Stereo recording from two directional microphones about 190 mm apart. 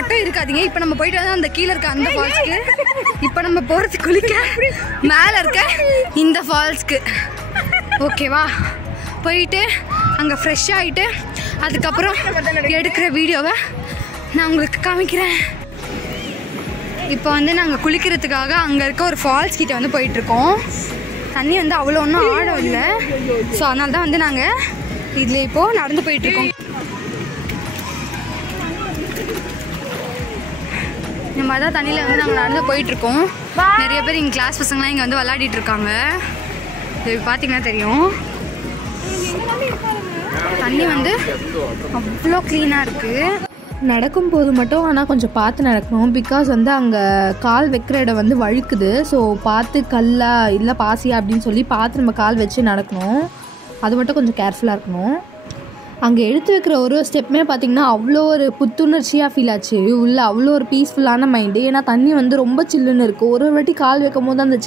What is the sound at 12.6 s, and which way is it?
Speech, 5° right (ahead or behind).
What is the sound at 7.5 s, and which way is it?
Music, 15° right (ahead or behind).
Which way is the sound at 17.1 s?
10° right (ahead or behind).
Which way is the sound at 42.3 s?
10° right (ahead or behind).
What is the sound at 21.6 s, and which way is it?
A woman's voice, 10° right (ahead or behind).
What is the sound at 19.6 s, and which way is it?
A woman's voice, 20° right (ahead or behind).